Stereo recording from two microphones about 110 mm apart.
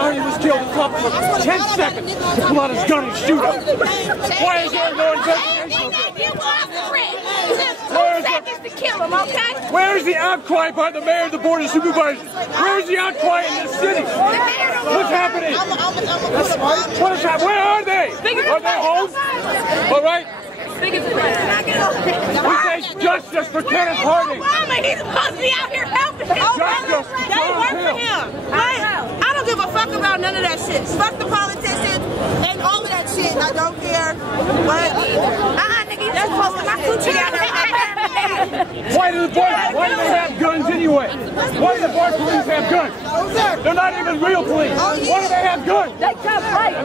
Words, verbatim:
Arnie was killed for ten seconds to pull out his gun and shoot him. Why is there no investigation? You lost the ring. Two seconds to kill him, okay? Where is the outcry by the mayor of the board of supervisors? Where is the outcry in this city? What's happening? What is happening? Where are they? Are they home? All right. We say justice for Kenneth Harding. Obama, he's supposed to be out here helping him. Justice. They work for him. Right? I don't give a fuck about none of that shit. Fuck the politicians and all of that shit. I don't care. But uh-uh, nigga, you're supposed to my coochie down there. Why do the bar? Why do they have guns anyway? Why do the bar police have guns? They're not even real police. Why do they have guns? They come right.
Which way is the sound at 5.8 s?
25° left (ahead or behind).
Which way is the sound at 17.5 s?
5° right (ahead or behind).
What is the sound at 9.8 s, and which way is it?
A man's voice, 15° right (ahead or behind).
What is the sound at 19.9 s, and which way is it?
A man's voice, 5° right (ahead or behind).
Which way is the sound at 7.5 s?
25° left (ahead or behind).